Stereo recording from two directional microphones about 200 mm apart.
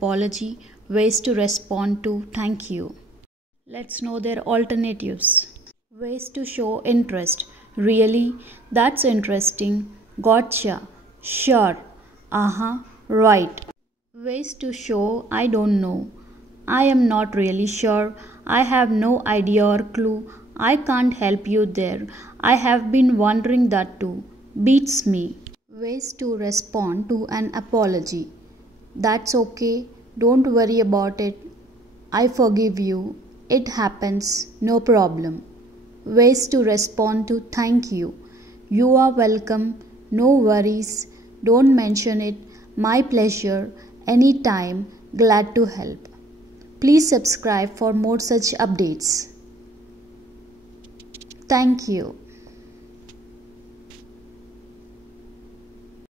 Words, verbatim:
apology, ways to respond to thank you. Let's know their alternatives. Ways to show interest. Really? That's interesting. Gotcha. Sure. Uh-huh. Right. Ways to show I don't know. I am not really sure. I have no idea or clue. I can't help you there. I have been wondering that too. Beats me. Ways to respond to an apology. That's okay. Don't worry about it. I forgive you. It happens. No problem. Ways to respond to thank you. You are welcome. No worries. Don't mention it. My pleasure. Anytime. Glad to help. Please subscribe for more such updates. Thank you.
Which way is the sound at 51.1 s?
15° right (ahead or behind).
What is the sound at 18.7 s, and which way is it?
A woman's voice, 10° right (ahead or behind).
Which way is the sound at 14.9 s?
5° right (ahead or behind).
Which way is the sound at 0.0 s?
5° right (ahead or behind).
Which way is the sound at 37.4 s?
15° right (ahead or behind).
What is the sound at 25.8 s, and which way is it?
A woman's voice, 15° right (ahead or behind).